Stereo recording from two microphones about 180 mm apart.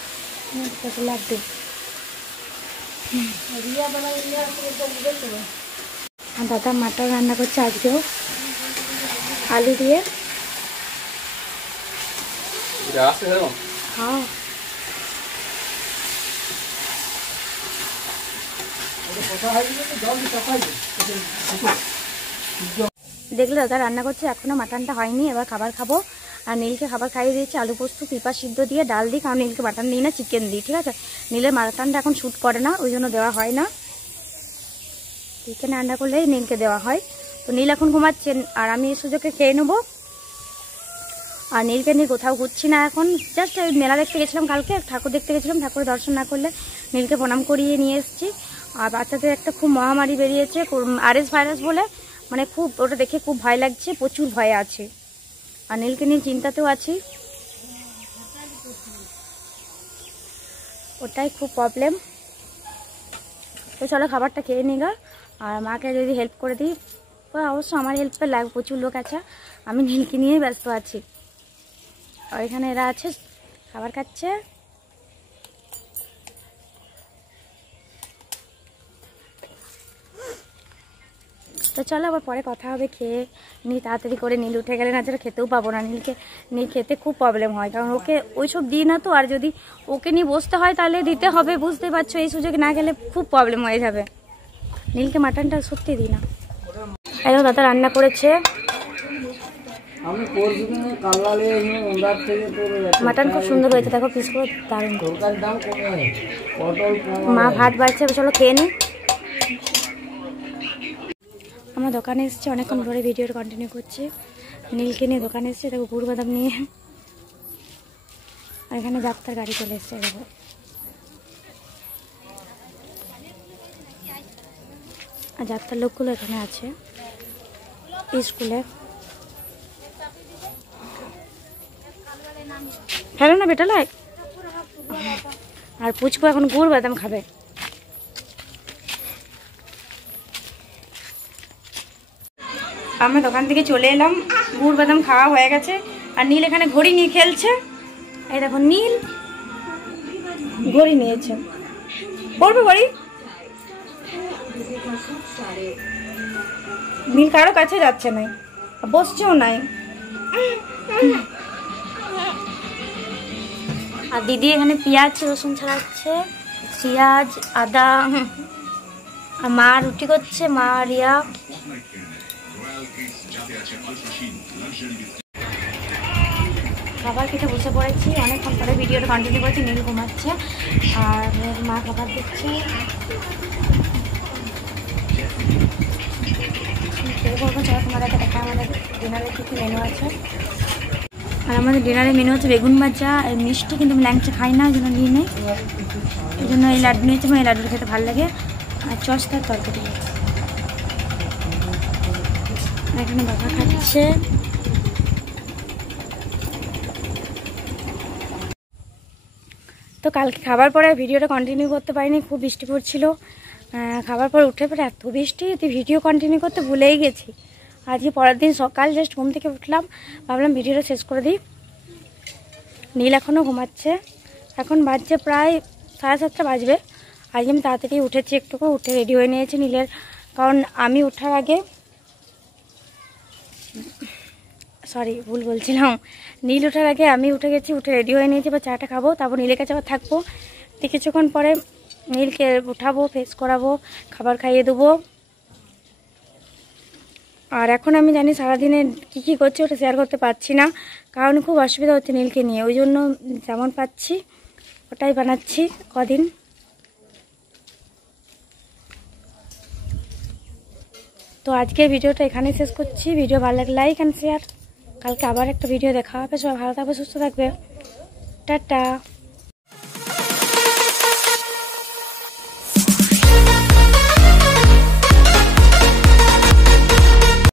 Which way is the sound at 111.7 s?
5° left (ahead or behind).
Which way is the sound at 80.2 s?
Centre (ahead or behind).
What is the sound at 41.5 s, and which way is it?
Speech, 5° right (ahead or behind).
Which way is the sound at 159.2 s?
20° left (ahead or behind).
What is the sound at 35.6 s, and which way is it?
Speech, 5° right (ahead or behind).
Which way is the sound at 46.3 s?
5° right (ahead or behind).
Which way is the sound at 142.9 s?
Centre (ahead or behind).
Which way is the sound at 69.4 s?
5° right (ahead or behind).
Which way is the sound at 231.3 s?
10° right (ahead or behind).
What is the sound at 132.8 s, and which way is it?
Speech, centre (ahead or behind).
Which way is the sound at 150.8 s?
15° left (ahead or behind).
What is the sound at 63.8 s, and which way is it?
Speech, 10° right (ahead or behind).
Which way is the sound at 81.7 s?
5° right (ahead or behind).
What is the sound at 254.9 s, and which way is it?
Speech, 5° right (ahead or behind).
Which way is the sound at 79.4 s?
60° left (ahead or behind).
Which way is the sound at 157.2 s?
5° left (ahead or behind).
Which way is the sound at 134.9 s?
5° left (ahead or behind).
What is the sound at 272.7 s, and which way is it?
Music, centre (ahead or behind).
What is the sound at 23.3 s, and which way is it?
Speech, centre (ahead or behind).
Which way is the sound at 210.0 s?
5° right (ahead or behind).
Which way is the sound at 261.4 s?
5° right (ahead or behind).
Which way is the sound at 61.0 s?
5° right (ahead or behind).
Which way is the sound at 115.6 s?
15° left (ahead or behind).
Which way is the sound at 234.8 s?
Centre (ahead or behind).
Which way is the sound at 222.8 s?
5° right (ahead or behind).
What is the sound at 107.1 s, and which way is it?
Speech, centre (ahead or behind).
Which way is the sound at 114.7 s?
5° left (ahead or behind).